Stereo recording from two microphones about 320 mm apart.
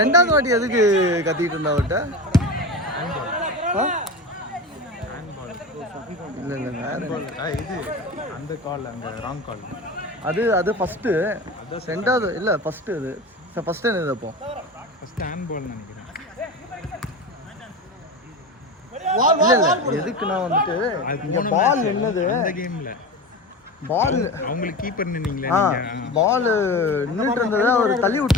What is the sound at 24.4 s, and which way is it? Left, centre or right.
Speech, left.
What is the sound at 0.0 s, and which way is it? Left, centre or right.
Speech, centre.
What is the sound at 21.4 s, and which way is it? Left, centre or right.
Speech, left.